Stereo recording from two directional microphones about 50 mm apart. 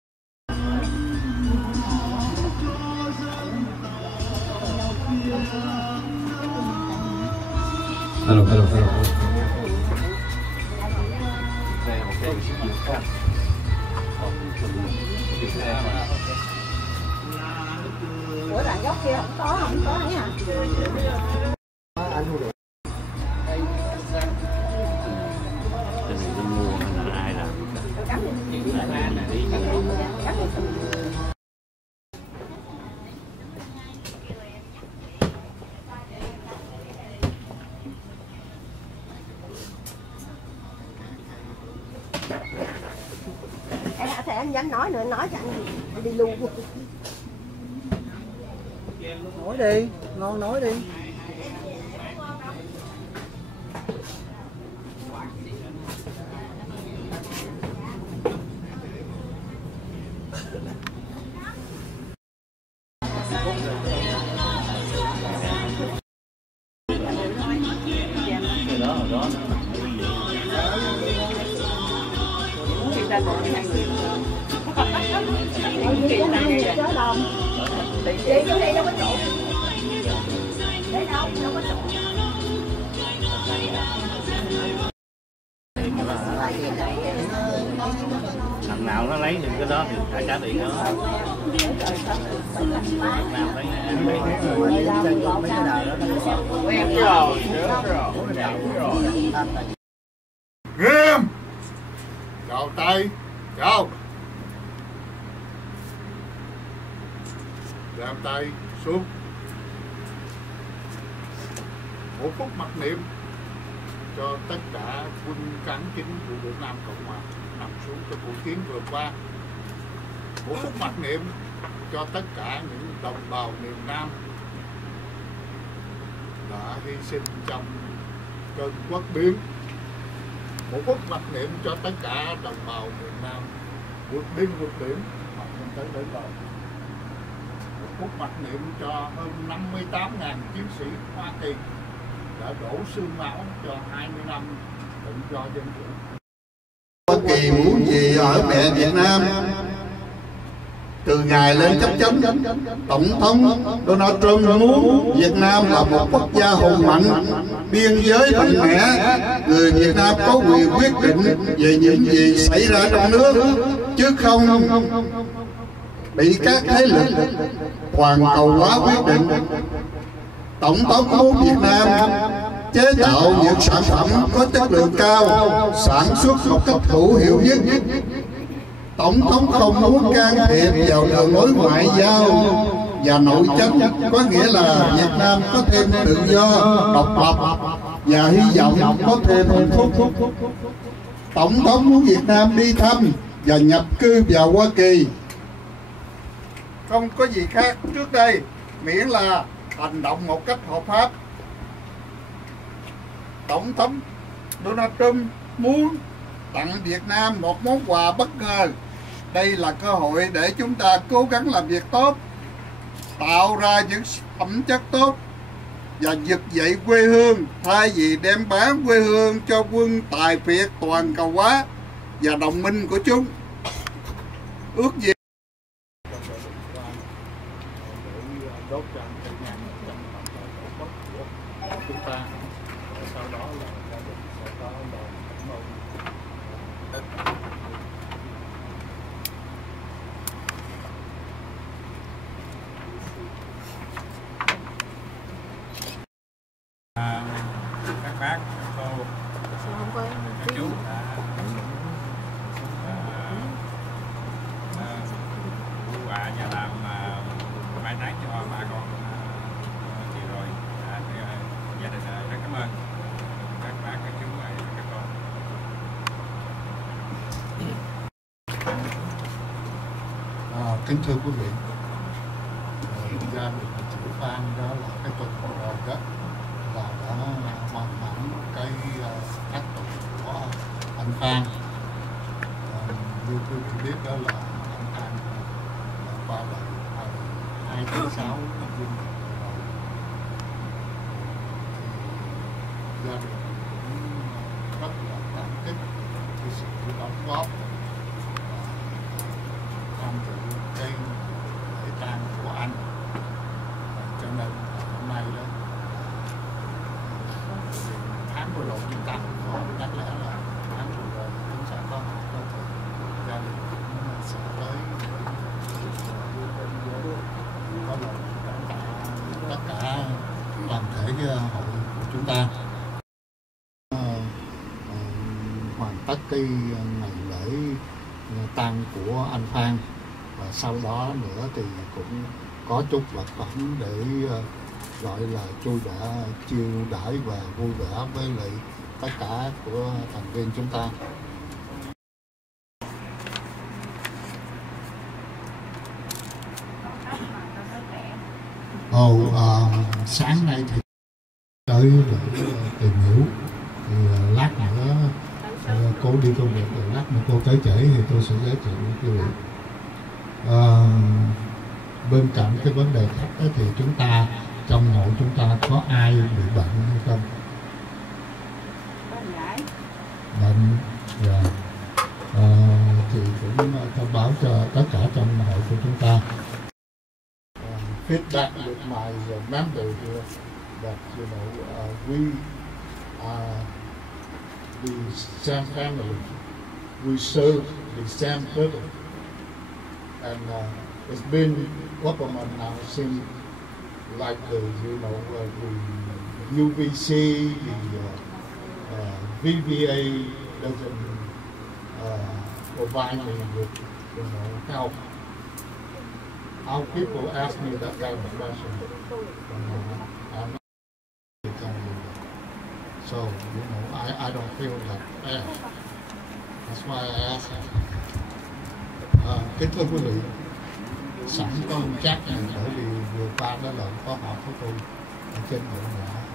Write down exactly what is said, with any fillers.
Hello, hello, hello. Ủa đoạn góc kia không có, không có nữa hả? Anh thu được. Cái này tôi mua là ai làm? Thế anh dám nói nữa, nói cho anh đi, đi luôn. Nói đi, ngon nói đi. Đó, đó. Ta bỏ đi hai người. Chị là người chớ đông. Chị vô đây đâu có chỗ. Để đâu, đâu có chỗ. Thằng nào nó lấy những cái đó thì phải trả tiền đó. Thằng nào lấy mấy cái đời đó. Quen rồi, rồi. Nghiêm! Chào tay, chào. Làm tay xuống. Một phút mặc niệm cho tất cả quân cán chính của Việt Nam Cộng Hòa nằm xuống cho cuộc chiến vừa qua. Một phút mặc niệm cho tất cả những đồng bào miền Nam đã hy sinh trong cơn quốc biến. Một phút mặc niệm cho tất cả đồng bào miền Nam vượt biên vượt biển mà không tới đến bờ. Một phút mặc niệm cho hơn năm mươi tám nghìn chiến sĩ Hoa Kỳ đã đổ xương máu cho hai mươi năm tự do dân chủ. Bất kỳ muốn gì ở mẹ Việt Nam, từ ngày lên chấp chánh, Tổng thống Donald Trump muốn Việt Nam là một quốc gia hùng mạnh, biên giới mạnh mẽ, người Việt Nam có quyền quyết định về những gì xảy ra trong nước, chứ không bị các thế lực toàn cầu hóa quyết định. Tổng thống muốn Việt Nam chế tạo những sản phẩm có chất lượng cao, sản xuất một cách hữu hiệu nhất. Tổng thống không muốn can thiệp vào đường lối ngoại giao và nội chính, có nghĩa là Việt Nam có thêm tự do, độc lập và hy vọng có thêm hạnh phúc. Tổng thống muốn Việt Nam đi thăm và nhập cư vào Hoa Kỳ. Không có gì khác trước đây, miễn là hành động một cách hợp pháp. Tổng thống Donald Trump muốn tặng Việt Nam một món quà bất ngờ. Đây là cơ hội để chúng ta cố gắng làm việc tốt, tạo ra những phẩm chất tốt và vực dậy quê hương, thay vì đem bán quê hương cho quân tài phiệt toàn cầu hóa và đồng minh của chúng. Ước gì Trong đó được quan để đốt cho anh cái nhang dành làm tổ quốc của chúng ta. Và sau đó là gia đình sẽ có lời cảm ơn tất cả. À, các bác, các cô, các chú đã mua quà và làm mai táng cho bà con chiều rồi. À, gia đình rất cảm ơn các bác, các chú và các con. À, kính thưa quý vị, gia đình chủ Phan đó là cái tuần rồi đó là đã hoàn thành cái tác tục của anh Phan. À, như quý vị biết đó là anh Phan qua đời hồi hai tháng sáu năm dương lịch rồi. Thì gia đình cũng rất là cảm kích cái sự đóng góp và tham dự cái lễ tang của anh. À, cho nên hôm nay đó tháng vừa rồi chúng ta cũng có, đáng lẽ là tháng vừa rồi chúng sẽ có mặt có thể gia đình cũng sẽ tới có lời cảm tạ tất cả toàn thể hội của chúng ta. Hoàn tất cái ngày lễ tang của anh Phan và sau đó nữa thì cũng có chút vật phẩm để gọi là tôi đã chiêu đãi và vui vẻ với lại tất cả của thành viên chúng ta. Ồ, uh, sáng nay thì tới để tìm hiểu thì uh, lát nữa uh, cô đi công việc rồi lát nữa cô tới trễ thì tôi sẽ giới thiệu với quý vị. Uh, bên cạnh cái vấn đề khác đó thì chúng ta trong hội chúng ta có ai bị bệnh hay không? Bệnh và à, thì cũng thông báo cho tất cả trong hội của chúng ta. Uh, feedback with my uh, member here that you know uh, we are the same family, we serve the same purpose, and uh, it's been a couple months now since. Like the, you know, uh, the U V C, the uh, uh, V V A doesn't uh, provide me with, you know, help. How people ask me that kind of question, uh, I'm not telling you that. So, you know, I, I don't feel that bad. That's why I ask them. Uh, kính thưa quý vị, sẵn con chắc này bởi vì vừa qua đó là có họp với tôi ở trên hội nhỏ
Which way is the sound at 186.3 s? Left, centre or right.
Left.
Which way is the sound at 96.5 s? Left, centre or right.
Left.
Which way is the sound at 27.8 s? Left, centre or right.
Left.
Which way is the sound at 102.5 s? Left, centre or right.
Centre.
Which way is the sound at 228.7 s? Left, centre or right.
Left.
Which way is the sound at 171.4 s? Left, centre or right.
Centre.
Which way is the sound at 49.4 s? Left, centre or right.
Right.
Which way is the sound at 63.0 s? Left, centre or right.
Left.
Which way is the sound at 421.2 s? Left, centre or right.
Left.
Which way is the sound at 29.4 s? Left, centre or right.
Left.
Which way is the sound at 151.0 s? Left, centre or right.
Centre.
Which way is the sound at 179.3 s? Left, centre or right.
Right.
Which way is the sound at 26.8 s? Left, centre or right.
Right.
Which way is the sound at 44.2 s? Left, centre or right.
Left.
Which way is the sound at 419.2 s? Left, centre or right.
Left.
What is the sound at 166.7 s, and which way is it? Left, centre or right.
Speech, centre.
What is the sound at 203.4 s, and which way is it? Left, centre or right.
Speech, right.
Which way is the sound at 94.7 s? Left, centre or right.
Left.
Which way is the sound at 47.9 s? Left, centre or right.
Right.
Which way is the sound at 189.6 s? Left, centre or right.
Left.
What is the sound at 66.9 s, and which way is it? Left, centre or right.
Music, left.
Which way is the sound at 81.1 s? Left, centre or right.
Left.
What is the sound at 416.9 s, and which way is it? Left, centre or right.
Speech, left.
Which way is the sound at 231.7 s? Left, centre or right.
Left.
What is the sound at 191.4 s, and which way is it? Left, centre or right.
A man's voice, left.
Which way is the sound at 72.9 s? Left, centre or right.
Left.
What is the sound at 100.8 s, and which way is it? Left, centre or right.
Groan, centre.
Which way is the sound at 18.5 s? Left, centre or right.
Left.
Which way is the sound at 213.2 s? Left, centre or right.
Right.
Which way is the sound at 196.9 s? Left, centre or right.
Right.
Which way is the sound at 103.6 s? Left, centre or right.
Centre.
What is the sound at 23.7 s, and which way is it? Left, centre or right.
Music, left.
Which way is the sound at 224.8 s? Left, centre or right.
Centre.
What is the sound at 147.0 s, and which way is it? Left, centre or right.
A man's voice, centre.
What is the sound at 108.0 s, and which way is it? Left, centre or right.
Speech, centre.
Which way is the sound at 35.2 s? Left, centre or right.
Right.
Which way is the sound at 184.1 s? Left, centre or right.
Right.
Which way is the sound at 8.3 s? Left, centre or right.
Right.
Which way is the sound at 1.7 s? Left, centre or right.
Left.